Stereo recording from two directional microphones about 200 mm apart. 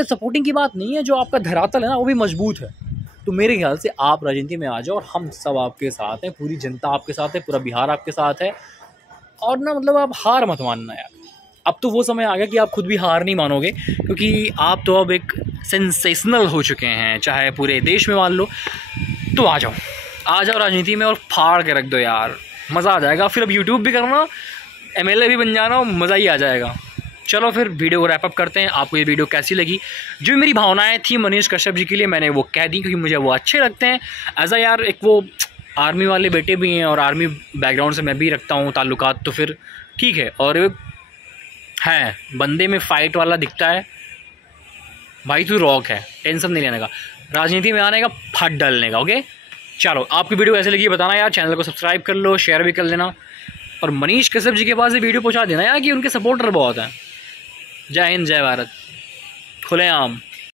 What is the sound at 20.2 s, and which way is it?
Speech, 20° left (ahead or behind).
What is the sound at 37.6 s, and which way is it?
Speech, 20° left (ahead or behind).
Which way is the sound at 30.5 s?
15° left (ahead or behind).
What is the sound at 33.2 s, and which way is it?
Speech, 20° left (ahead or behind).